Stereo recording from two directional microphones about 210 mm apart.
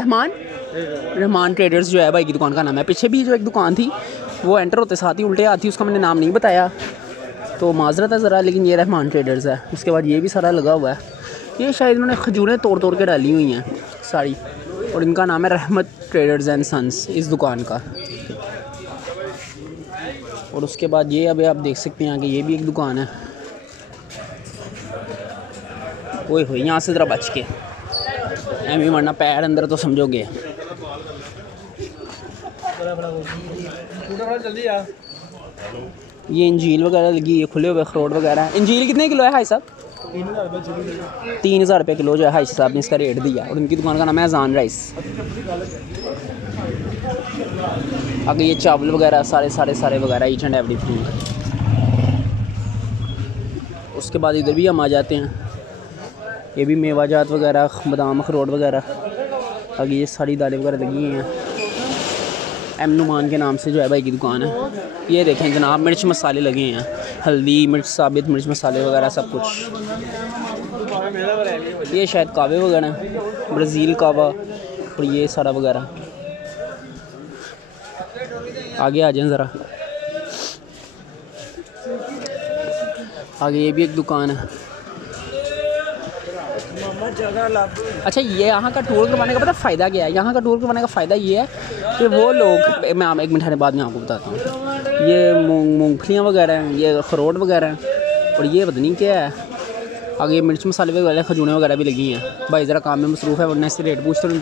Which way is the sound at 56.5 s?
5° left (ahead or behind).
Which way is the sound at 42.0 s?
15° left (ahead or behind).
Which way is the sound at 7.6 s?
15° left (ahead or behind).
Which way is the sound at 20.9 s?
25° left (ahead or behind).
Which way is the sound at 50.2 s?
20° left (ahead or behind).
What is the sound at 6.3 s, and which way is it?
Speech, centre (ahead or behind).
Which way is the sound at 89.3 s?
10° left (ahead or behind).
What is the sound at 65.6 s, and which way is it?
A man's voice, 40° left (ahead or behind).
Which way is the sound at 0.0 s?
10° left (ahead or behind).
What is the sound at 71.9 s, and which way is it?
Speech, 15° left (ahead or behind).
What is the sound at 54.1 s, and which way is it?
A man's voice, 20° left (ahead or behind).